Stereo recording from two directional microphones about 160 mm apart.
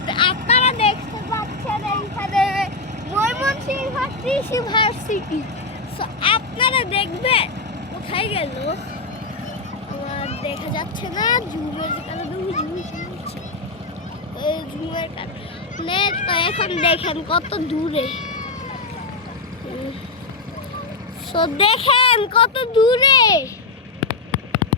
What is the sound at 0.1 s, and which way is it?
Vehicle, 30° left (ahead or behind).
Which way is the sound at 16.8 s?
35° left (ahead or behind).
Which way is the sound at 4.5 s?
25° left (ahead or behind).